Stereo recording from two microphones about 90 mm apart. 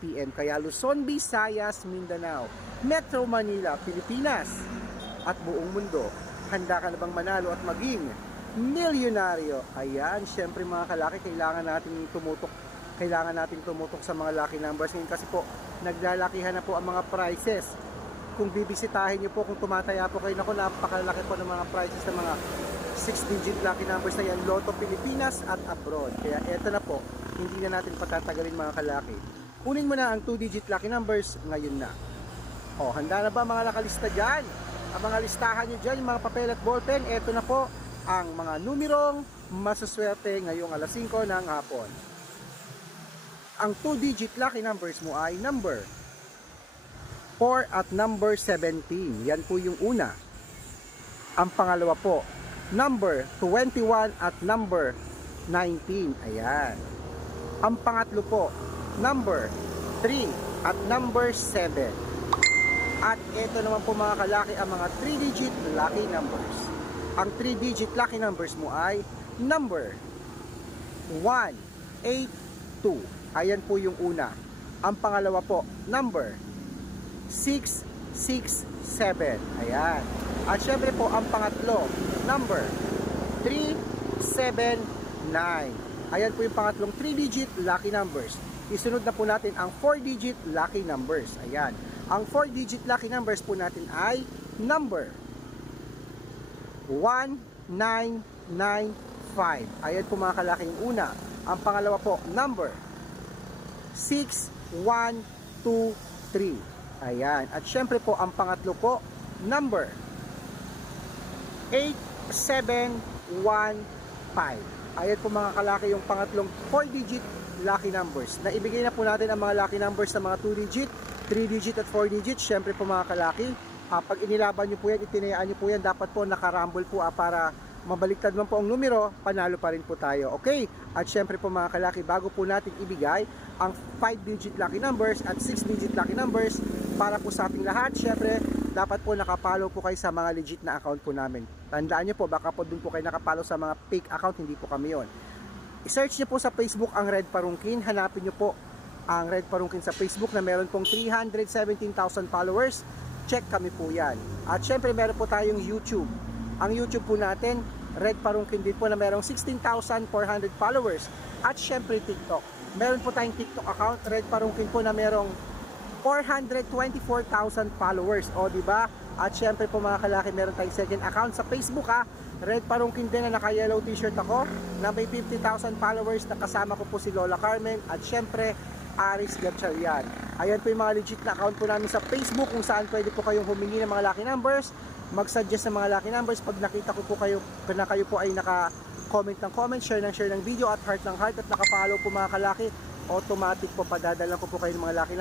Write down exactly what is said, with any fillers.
p m Kaya Luzon, Visayas, Mindanao, Metro Manila, Pilipinas at buong mundo, handa ka na bang manalo at maging milyonaryo? Ayan, syempre mga kalaki, kailangan natin tumutok kailangan natin tumutok sa mga lucky numbers ngayon kasi po naglalakihan na po ang mga prices. Kung bibisitahin nyo po, kung tumataya po kayo, naku, napakalaki po ng mga prices ng mga six digit lucky numbers na yan, Lotto Pilipinas at abroad. Kaya eto na po, hindi na natin patatagalin mga kalaki. Kunin mo na ang two digit lucky numbers ngayon na. O, handa na ba mga nakalista dyan? Ang mga listahan nyo dyan, yung mga papel at ballpen, eto na po ang mga numerong masuswerte ngayong alas singko ng hapon. Ang two digit lucky numbers mo ay number four at number seventeen. Yan po yung una. Ang pangalawa po, number twenty-one at number nineteen. Ayan. Ang pangatlo po, number three at number seven. At ito naman po mga kalaki ang mga three digit lucky numbers. Ang three digit lucky numbers mo ay number one eight two. Ayan po yung una. Ang pangalawa po, number six six seven. Ayan. At syempre po, ang pangatlo, number three seven nine. Ayan po yung pangatlong three digit lucky numbers. Isunod na po natin ang four digit lucky numbers. Ayan. Ang four digit lucky numbers po natin ay number one nine nine five. Ayan po mga kalaki yung una. Ang pangalawa po, number six one two three. Ayan. At syempre po, ang pangatlo po, number eight seven one five. Ayan po mga kalaki yung pangatlong four digit lucky numbers. Naibigay na po natin ang mga lucky numbers sa mga two digit, three digit at four digit. Syempre po mga kalaki, ah, pag inilaban nyo po yan, itinayaan nyo po yan, dapat po nakarambol po ah, para mabaliktad man po ang numero, panalo pa rin po tayo. Okay? At syempre po mga kalaki, bago po natin ibigay ang five digit lucky numbers at six digit lucky numbers para po sa ating lahat, syempre dapat po nakapollow po kayo sa mga legit na account po namin. Tandaan nyo po, baka po dun po kayo nakapollow sa mga fake account, hindi po kami yon. I-search nyo po sa Facebook ang Red Parungkin, hanapin nyo po ang Red Parungkin sa Facebook na meron pong three hundred seventeen thousand followers. Check kami po yan. At syempre meron po tayong YouTube. Ang YouTube po natin, Red Parungkin din po na merong sixteen thousand four hundred followers. At syempre TikTok. Meron po tayong TikTok account, Red Parungkin po na merong four hundred twenty-four thousand followers. O diba? At syempre po mga kalaki, meron tayong second account sa Facebook ha. Red Parungkin din na naka-yellow t-shirt ako na may fifty thousand followers na kasama ko po si Lola Carmen at syempre Aris Gatchalian. Ayan po yung mga legit na account po namin sa Facebook kung saan pwede po kayong humingi ng mga lucky numbers, mag-suggest ng mga lucky numbers. Pag nakita ko po kayo, na kayo po ay naka-comment ng comment, share ng share ng video at heart ng heart at naka-follow po mga kalaki, automatic po padadalan ko po kayo ng mga lucky numbers.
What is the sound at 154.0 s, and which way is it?
Speech, 25° left (ahead or behind).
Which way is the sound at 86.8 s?
25° left (ahead or behind).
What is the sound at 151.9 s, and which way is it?
Speech, 35° left (ahead or behind).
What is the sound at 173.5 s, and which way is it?
Speech, 25° left (ahead or behind).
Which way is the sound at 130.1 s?
25° left (ahead or behind).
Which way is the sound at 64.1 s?
25° left (ahead or behind).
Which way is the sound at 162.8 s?
25° left (ahead or behind).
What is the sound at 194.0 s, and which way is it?
Speech, 40° left (ahead or behind).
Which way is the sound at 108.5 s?
30° left (ahead or behind).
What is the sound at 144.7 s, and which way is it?
Speech, 30° left (ahead or behind).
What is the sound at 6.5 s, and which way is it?
Speech, 20° left (ahead or behind).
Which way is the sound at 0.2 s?
20° left (ahead or behind).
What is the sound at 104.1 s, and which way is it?
Speech, 25° left (ahead or behind).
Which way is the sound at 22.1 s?
40° left (ahead or behind).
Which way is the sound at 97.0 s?
30° left (ahead or behind).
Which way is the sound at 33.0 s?
20° left (ahead or behind).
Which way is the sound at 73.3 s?
20° left (ahead or behind).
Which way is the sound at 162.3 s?
60° left (ahead or behind).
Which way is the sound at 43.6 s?
25° left (ahead or behind).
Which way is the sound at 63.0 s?
30° left (ahead or behind).